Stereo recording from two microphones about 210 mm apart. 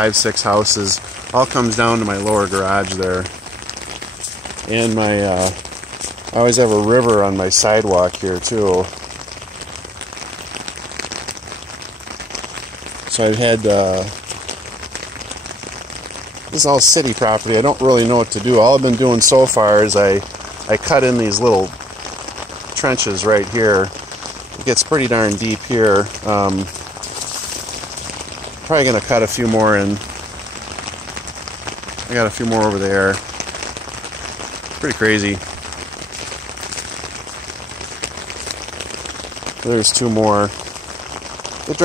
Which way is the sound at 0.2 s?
10° right (ahead or behind).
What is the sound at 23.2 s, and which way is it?
Speech, 15° right (ahead or behind).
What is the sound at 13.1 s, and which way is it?
Speech, 25° right (ahead or behind).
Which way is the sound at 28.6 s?
15° right (ahead or behind).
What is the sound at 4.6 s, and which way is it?
Speech, 20° right (ahead or behind).